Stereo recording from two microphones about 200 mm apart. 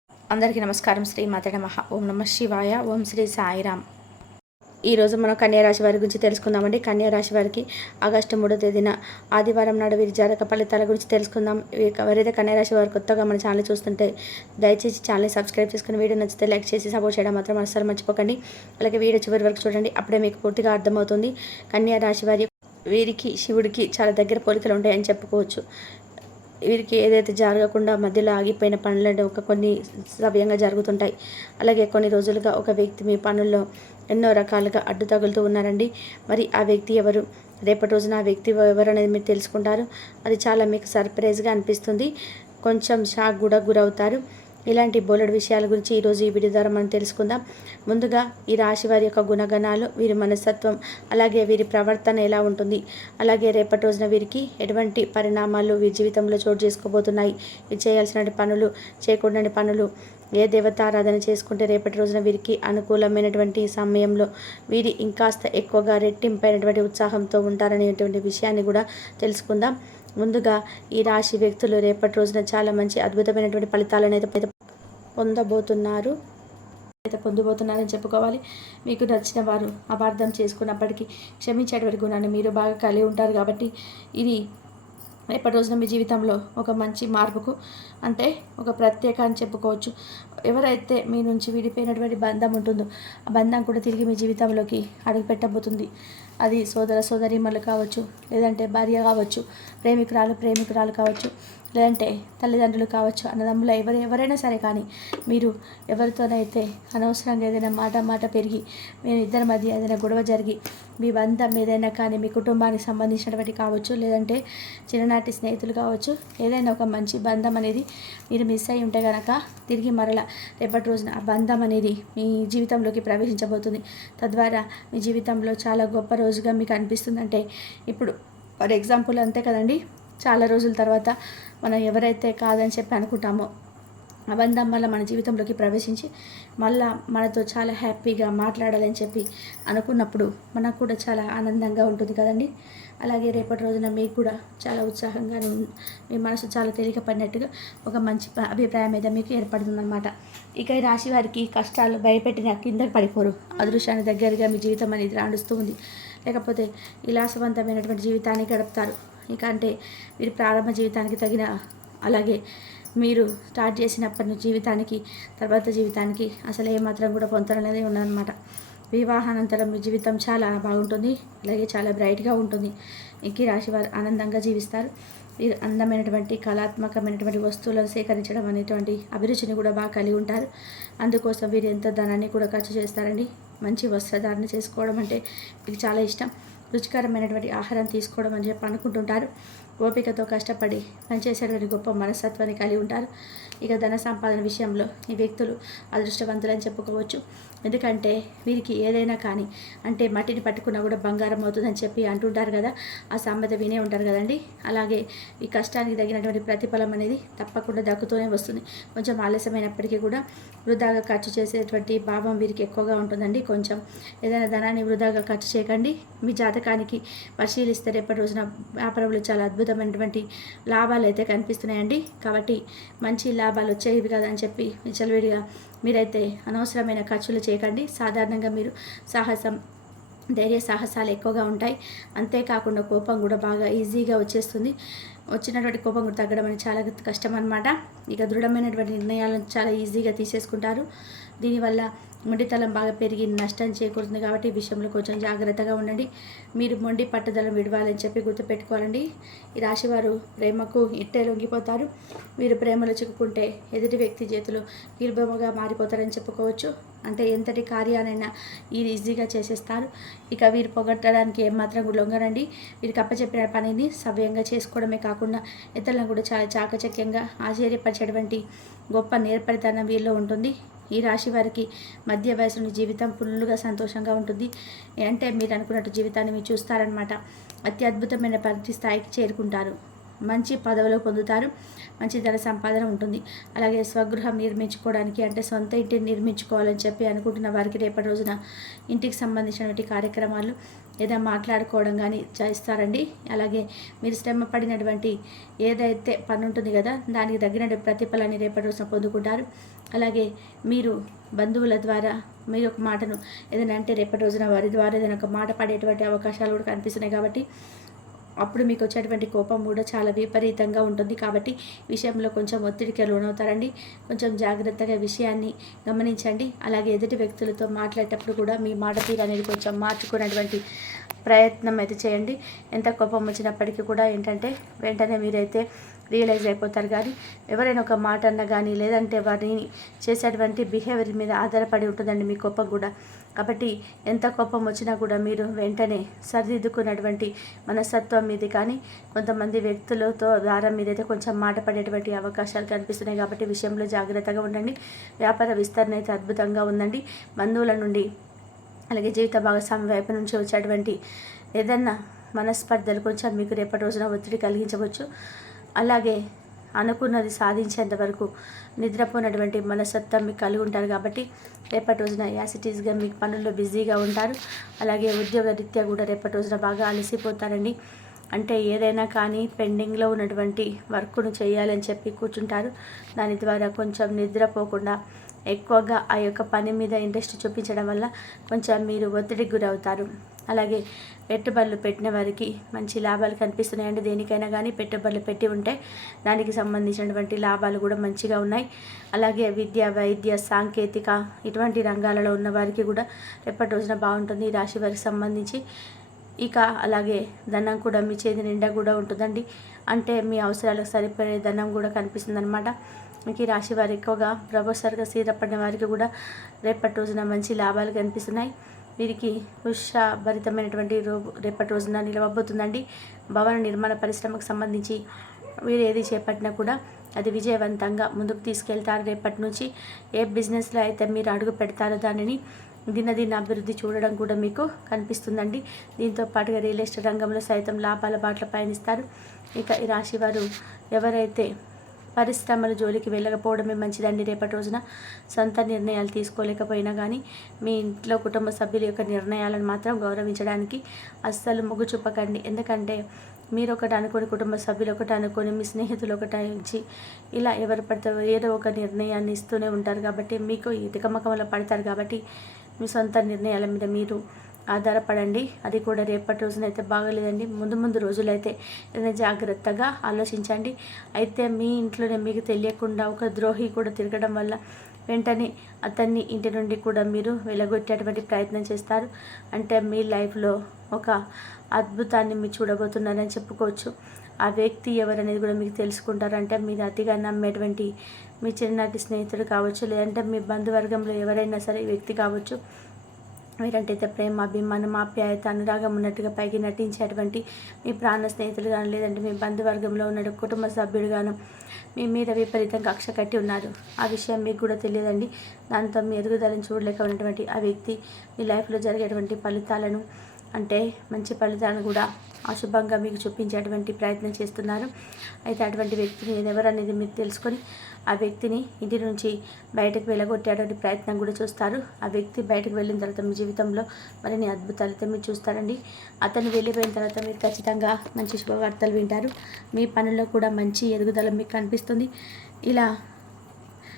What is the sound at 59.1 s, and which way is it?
Speech, 15° left (ahead or behind).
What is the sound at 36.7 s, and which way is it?
A woman's voice, 65° left (ahead or behind).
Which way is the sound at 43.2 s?
70° left (ahead or behind).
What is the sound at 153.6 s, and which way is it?
A woman's voice, 50° left (ahead or behind).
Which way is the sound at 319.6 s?
15° left (ahead or behind).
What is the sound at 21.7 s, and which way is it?
A woman's voice, 60° left (ahead or behind).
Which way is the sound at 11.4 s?
65° left (ahead or behind).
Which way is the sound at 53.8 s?
10° left (ahead or behind).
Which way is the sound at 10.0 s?
10° left (ahead or behind).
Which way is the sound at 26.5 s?
65° left (ahead or behind).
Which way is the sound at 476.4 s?
10° left (ahead or behind).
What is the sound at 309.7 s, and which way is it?
A woman's voice, 60° left (ahead or behind).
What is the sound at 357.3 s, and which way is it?
A woman's voice, 15° left (ahead or behind).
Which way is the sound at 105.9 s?
50° left (ahead or behind).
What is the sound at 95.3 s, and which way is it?
A woman's voice, 50° left (ahead or behind).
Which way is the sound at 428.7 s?
15° left (ahead or behind).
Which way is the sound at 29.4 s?
15° left (ahead or behind).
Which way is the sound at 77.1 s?
50° left (ahead or behind).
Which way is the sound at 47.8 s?
10° left (ahead or behind).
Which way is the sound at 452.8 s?
15° left (ahead or behind).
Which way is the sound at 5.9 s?
10° left (ahead or behind).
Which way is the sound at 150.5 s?
35° left (ahead or behind).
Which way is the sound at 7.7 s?
65° left (ahead or behind).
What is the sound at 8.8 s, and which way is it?
A woman's voice, 60° left (ahead or behind).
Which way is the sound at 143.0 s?
60° left (ahead or behind).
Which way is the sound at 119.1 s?
55° left (ahead or behind).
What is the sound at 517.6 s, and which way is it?
A woman's voice, 40° left (ahead or behind).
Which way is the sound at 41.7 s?
15° left (ahead or behind).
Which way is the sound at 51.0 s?
65° left (ahead or behind).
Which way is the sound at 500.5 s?
15° left (ahead or behind).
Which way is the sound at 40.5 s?
65° left (ahead or behind).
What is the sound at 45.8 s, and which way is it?
A woman's voice, 15° left (ahead or behind).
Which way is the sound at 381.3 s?
5° left (ahead or behind).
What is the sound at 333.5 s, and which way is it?
A woman's voice, 15° left (ahead or behind).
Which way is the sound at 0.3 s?
15° left (ahead or behind).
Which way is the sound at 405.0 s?
15° left (ahead or behind).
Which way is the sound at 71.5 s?
15° left (ahead or behind).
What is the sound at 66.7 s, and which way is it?
A woman's voice, 15° left (ahead or behind).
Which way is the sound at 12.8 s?
10° left (ahead or behind).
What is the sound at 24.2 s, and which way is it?
A woman's voice, 15° left (ahead or behind).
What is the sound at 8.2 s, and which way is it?
A woman's voice, 10° left (ahead or behind).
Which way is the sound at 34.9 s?
70° left (ahead or behind).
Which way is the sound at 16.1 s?
10° left (ahead or behind).